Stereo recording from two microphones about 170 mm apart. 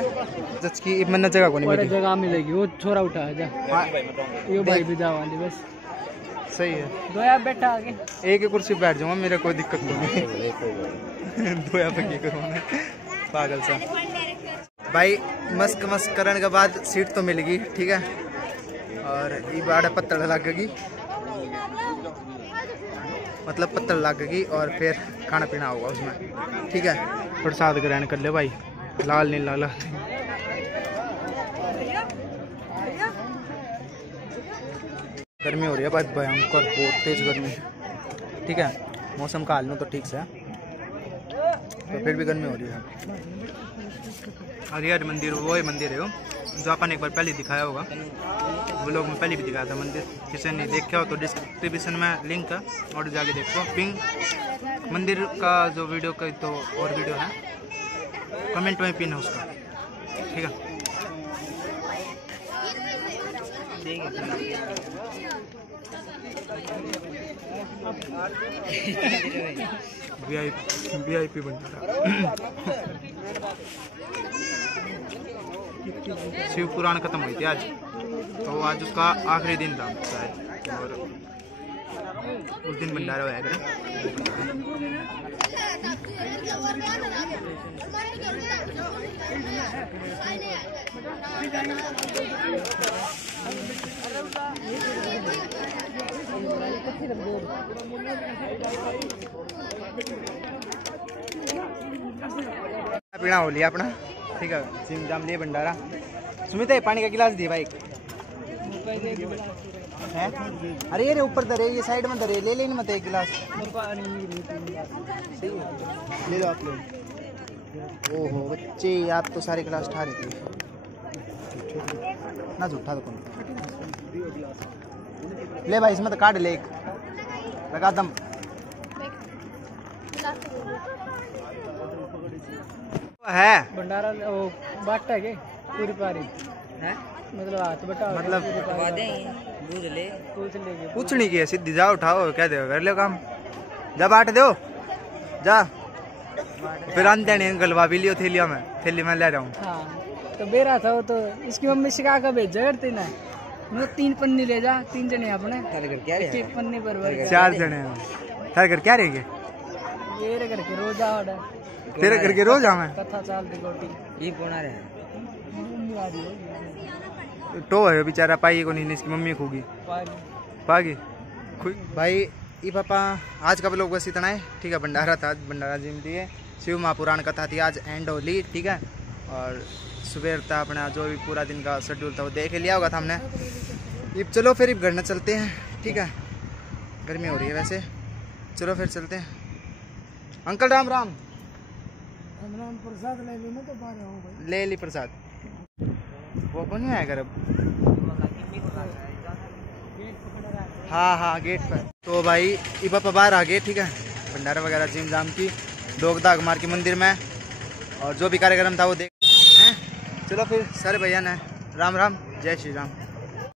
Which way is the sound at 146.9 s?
5° right (ahead or behind).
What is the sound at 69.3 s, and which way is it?
Speech, 55° right (ahead or behind).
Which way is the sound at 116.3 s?
50° right (ahead or behind).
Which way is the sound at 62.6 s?
80° right.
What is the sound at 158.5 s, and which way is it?
A man's voice, 15° right (ahead or behind).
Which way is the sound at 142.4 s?
Centre (ahead or behind).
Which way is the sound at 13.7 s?
40° right (ahead or behind).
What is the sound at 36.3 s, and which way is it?
Speech, 50° right (ahead or behind).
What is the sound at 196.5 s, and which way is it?
Speech, 5° left (ahead or behind).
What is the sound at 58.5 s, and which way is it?
Speech, 5° right (ahead or behind).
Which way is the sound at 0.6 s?
20° right (ahead or behind).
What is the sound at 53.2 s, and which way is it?
Speech, 75° right (ahead or behind).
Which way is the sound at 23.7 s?
Centre (ahead or behind).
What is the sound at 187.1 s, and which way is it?
Speech, centre (ahead or behind).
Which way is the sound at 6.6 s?
5° right (ahead or behind).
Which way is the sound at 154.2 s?
50° right (ahead or behind).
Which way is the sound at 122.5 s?
25° right (ahead or behind).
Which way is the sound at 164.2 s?
60° right (ahead or behind).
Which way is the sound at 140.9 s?
Centre (ahead or behind).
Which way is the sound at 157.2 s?
10° right (ahead or behind).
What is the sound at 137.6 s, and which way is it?
A man's voice, 20° right (ahead or behind).